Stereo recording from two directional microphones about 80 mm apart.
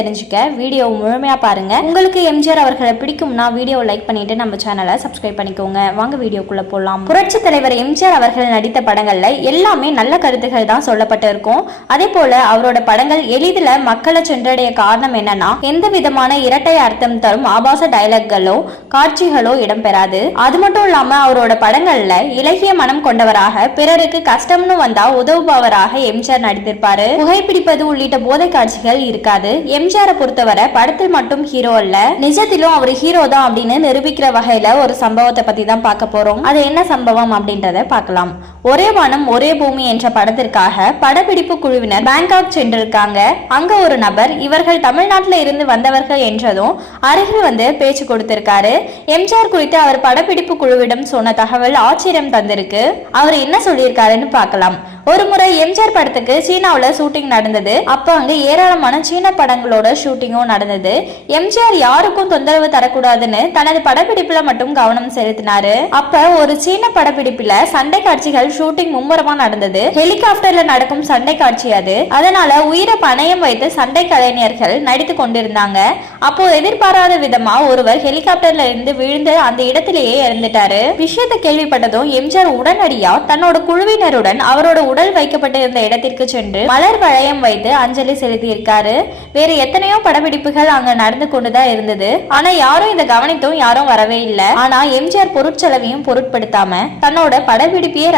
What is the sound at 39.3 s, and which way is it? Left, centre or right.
A woman's voice, left.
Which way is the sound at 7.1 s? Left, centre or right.
Left.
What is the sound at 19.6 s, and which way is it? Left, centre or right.
A woman's voice, left.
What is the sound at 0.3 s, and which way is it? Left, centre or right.
A woman's voice, left.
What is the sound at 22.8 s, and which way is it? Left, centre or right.
A woman's voice, left.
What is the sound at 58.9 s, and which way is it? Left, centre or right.
A woman's voice, left.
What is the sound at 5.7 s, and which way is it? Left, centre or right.
A woman's voice, left.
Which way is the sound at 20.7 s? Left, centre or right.
Left.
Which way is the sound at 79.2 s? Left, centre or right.
Left.